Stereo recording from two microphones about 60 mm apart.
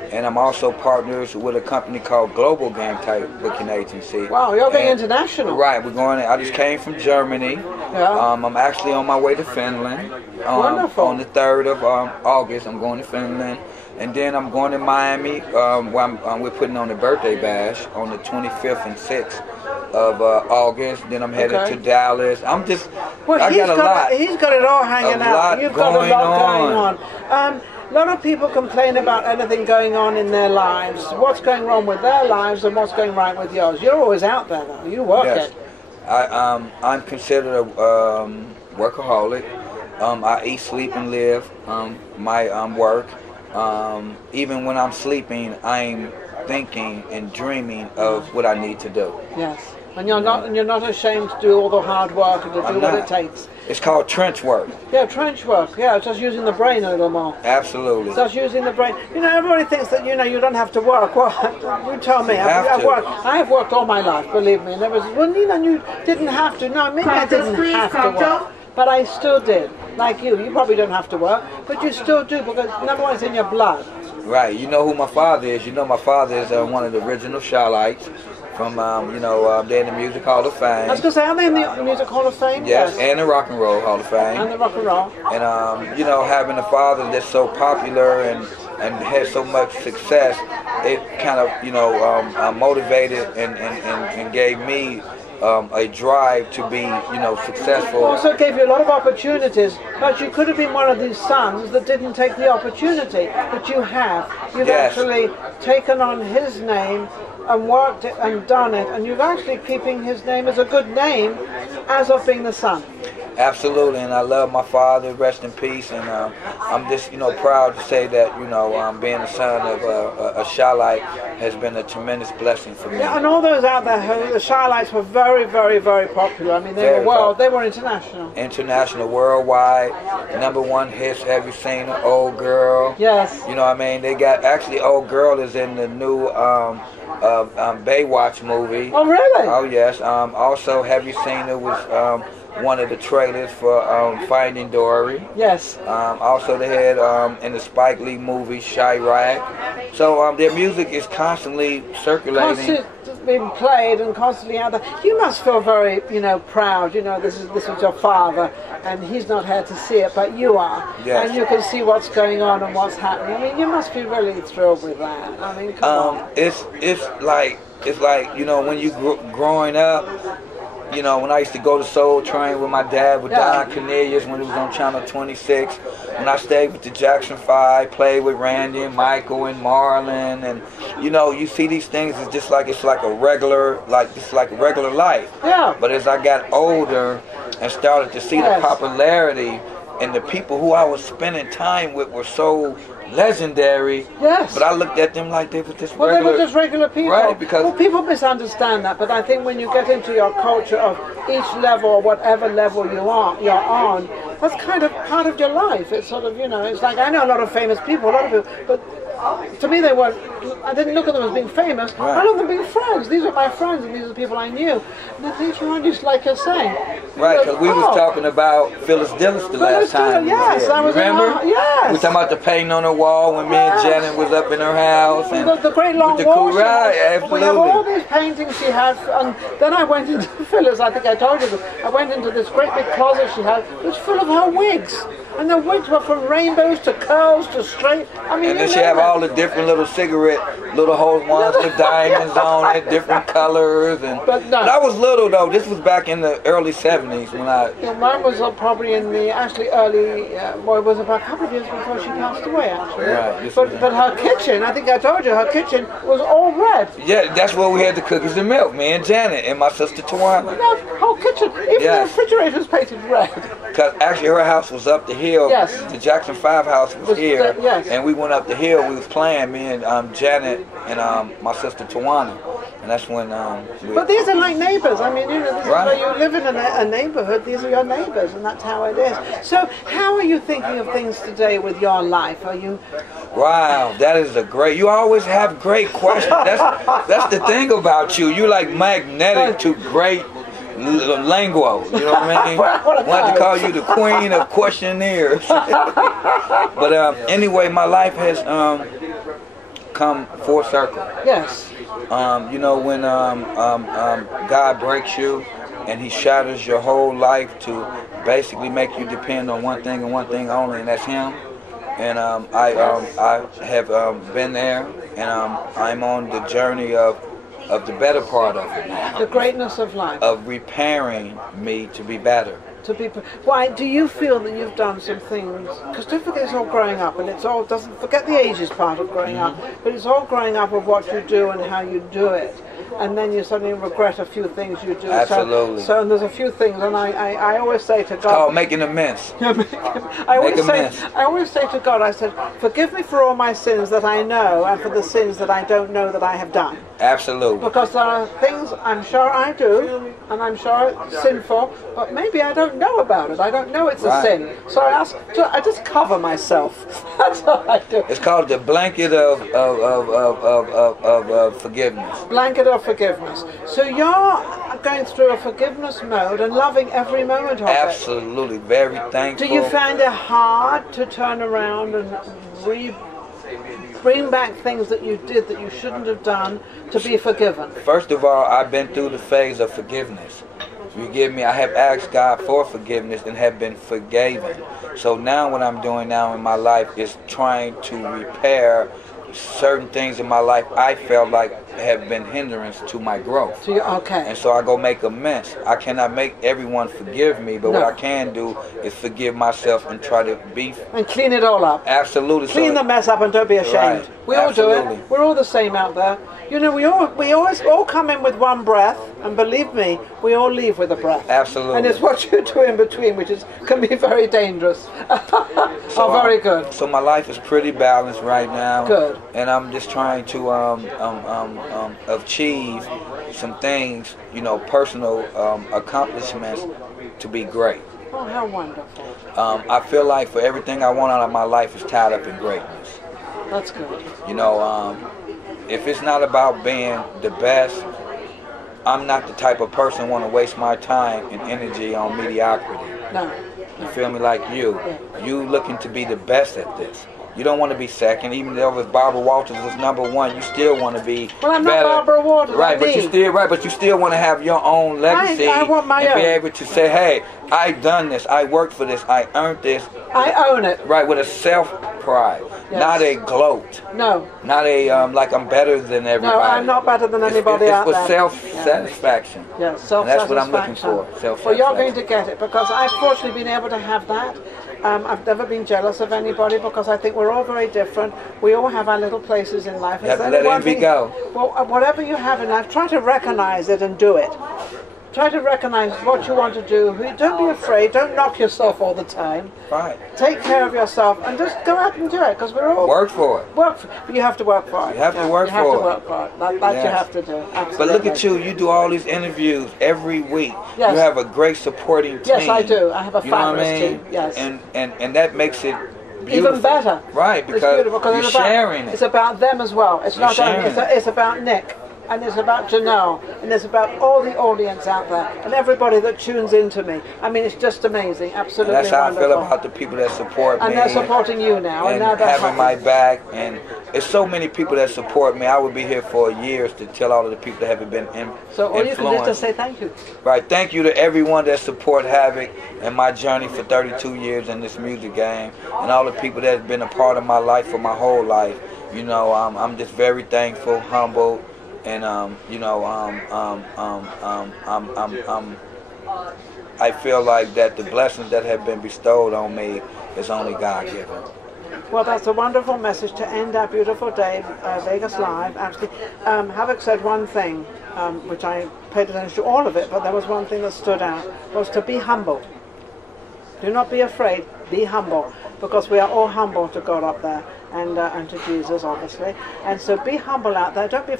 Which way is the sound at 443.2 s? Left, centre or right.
Left.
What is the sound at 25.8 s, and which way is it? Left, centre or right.
A man's voice, left.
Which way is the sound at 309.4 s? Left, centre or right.
Left.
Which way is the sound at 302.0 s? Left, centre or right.
Centre.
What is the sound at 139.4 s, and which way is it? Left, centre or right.
A man's voice, left.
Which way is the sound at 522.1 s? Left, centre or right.
Left.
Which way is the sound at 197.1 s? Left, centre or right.
Left.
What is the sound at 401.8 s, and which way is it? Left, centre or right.
Speech, left.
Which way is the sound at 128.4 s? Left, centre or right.
Left.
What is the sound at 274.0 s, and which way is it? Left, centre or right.
A woman's voice, left.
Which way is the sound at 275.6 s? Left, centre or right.
Left.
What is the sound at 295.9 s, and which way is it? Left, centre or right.
Speech, left.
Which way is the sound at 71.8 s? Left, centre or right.
Left.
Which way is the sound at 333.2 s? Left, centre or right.
Left.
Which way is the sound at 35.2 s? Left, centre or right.
Left.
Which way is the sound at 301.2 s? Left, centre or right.
Left.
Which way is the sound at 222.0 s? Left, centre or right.
Left.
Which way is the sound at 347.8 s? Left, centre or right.
Left.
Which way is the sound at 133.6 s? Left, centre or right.
Left.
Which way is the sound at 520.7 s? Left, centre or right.
Left.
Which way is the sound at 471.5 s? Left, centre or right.
Left.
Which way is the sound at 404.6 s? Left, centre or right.
Left.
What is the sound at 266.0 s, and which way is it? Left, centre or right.
A woman's voice, left.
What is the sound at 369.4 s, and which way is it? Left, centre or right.
Speech, left.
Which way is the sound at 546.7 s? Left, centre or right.
Left.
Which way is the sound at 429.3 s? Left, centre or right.
Left.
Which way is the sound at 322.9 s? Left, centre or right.
Left.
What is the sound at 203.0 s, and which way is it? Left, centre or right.
A woman's voice, left.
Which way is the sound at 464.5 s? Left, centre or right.
Left.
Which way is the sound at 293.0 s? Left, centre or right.
Left.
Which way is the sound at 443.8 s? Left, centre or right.
Left.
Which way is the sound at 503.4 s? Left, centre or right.
Left.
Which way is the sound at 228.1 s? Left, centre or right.
Left.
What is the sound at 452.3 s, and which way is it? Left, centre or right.
Speech, left.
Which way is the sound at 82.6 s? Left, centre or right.
Left.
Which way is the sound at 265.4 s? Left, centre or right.
Left.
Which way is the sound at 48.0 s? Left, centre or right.
Left.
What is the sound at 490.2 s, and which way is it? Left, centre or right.
Speech, left.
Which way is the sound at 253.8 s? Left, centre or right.
Left.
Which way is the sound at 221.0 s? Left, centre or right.
Left.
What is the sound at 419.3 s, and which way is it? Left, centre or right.
Speech, left.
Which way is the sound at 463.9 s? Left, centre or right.
Left.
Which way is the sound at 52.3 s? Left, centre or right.
Left.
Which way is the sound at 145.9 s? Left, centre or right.
Centre.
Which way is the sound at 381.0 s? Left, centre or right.
Left.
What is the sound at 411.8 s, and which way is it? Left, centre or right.
A woman's voice, left.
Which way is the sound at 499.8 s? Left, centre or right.
Left.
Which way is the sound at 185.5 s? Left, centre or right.
Left.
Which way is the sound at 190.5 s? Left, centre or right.
Centre.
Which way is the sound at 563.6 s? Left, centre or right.
Left.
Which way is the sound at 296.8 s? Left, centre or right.
Left.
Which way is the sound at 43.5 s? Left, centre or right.
Left.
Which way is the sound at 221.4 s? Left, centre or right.
Left.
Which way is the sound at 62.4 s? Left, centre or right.
Left.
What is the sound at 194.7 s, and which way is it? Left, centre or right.
A man's voice, left.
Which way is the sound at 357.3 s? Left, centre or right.
Left.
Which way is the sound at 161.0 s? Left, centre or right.
Left.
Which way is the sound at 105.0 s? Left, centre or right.
Left.